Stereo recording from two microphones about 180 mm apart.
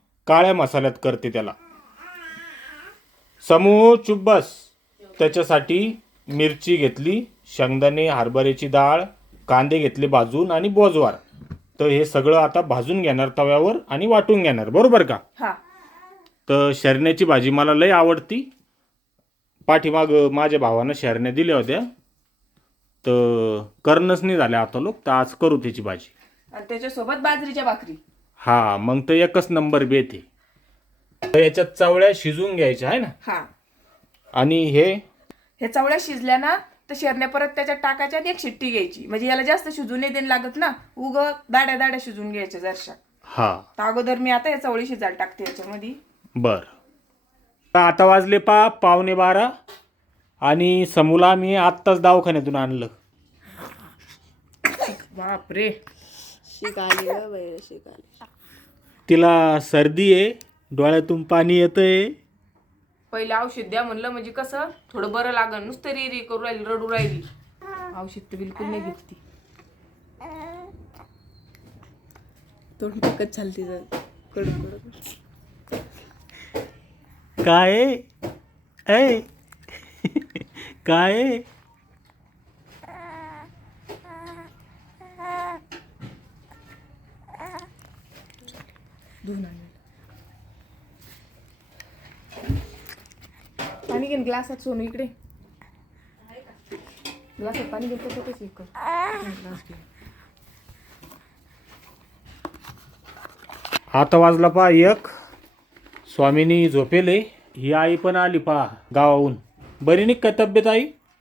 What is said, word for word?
काळ्या मसाल्यात करते त्याला. समूह चुप बस. त्याच्यासाठी मिरची घेतली, शेंगदाणे, हरभऱ्याची डाळ, कांदे घेतले भाजून आणि बोजवार. तर हे सगळं आता भाजून घेणार तव्यावर आणि वाटून घेणार, बरोबर का? हा. तर शेरण्याची भाजी मला लय आवडती. पाठीमाग माझ्या भावानं शेरण्या दिल्या होत्या, तर करणंच नाही झाल्या आता लोक, तर आज करू त्याची भाजी आणि त्याच्यासोबत बाजरीच्या भाकरी. हा, मग तर एकच नंबर बेत आहे. याच्यात चवळ्या शिजून घ्यायच्या आहे ना. हा. आणि हे हे चवळ्या शिजल्या ना तर शेरण्या परत त्याच्यात टाकायच्या आणि एक शिट्टी घ्यायची, म्हणजे याला जास्त शिजून नाही देणं लागत ना, उग दाड्या दाड्या शिजून घ्यायच्या जरशा. हा. तर अगोदर मी आता हे चवळी शिजायला टाकते याच्यामध्ये. बर. आता वाजले पा पावणे बारा आणि समूला मी आत्ताच दवाखान्यातून आणलं. बापरे. शिकाली शिकाली. तिला सर्दी आहे, डोळ्यातून पाणी येतंय. पहिलं औषध द्या म्हणलं, म्हणजे कसं थोडं बरं लागन. नुसतं री री करू राहिली, रडू राहिली. औषध तर बिलकुल नाही घेतली. तोंड टाकत चालती कडक कडक. काय ऐ काय पाणी घेऊन ग्लासात. सोनू इकडे ग्लासात पाणी घेतो तर कशी कर. आता वाजला पा एक. स्वामीनी झोपेले. ही आई पण आली पा गावाहून. बरी नाही का तब्येत आई?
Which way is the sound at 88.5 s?
70° left (ahead or behind).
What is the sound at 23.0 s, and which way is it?
Speech, 5° left (ahead or behind).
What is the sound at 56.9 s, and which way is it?
Speech, 15° left (ahead or behind).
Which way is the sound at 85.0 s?
5° left (ahead or behind).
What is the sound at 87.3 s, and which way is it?
Babbling, 10° left (ahead or behind).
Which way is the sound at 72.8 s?
75° left (ahead or behind).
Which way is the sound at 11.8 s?
Centre (ahead or behind).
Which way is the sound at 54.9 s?
55° left (ahead or behind).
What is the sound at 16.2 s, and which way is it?
Speech, centre (ahead or behind).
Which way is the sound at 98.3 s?
5° left (ahead or behind).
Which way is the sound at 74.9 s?
30° left (ahead or behind).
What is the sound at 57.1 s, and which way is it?
Speech, 40° left (ahead or behind).